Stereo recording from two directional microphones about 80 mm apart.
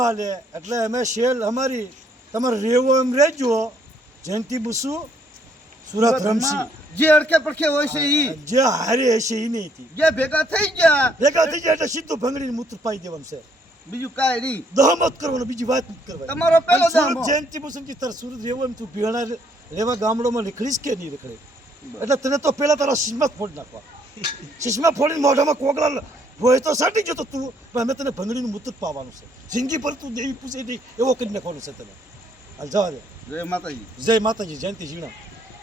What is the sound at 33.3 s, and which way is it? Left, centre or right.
Speech, left.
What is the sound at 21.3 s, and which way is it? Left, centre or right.
Speech, right.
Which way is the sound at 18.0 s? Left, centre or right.
Right.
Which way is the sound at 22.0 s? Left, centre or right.
Right.